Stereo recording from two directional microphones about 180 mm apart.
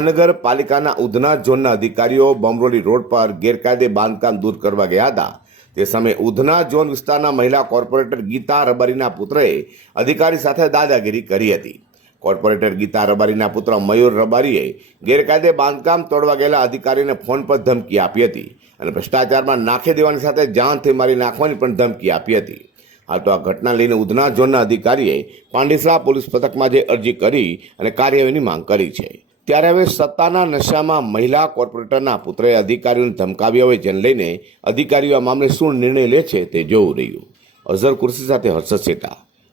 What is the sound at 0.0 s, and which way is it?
Speech, 30° right (ahead or behind).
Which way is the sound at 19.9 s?
35° right (ahead or behind).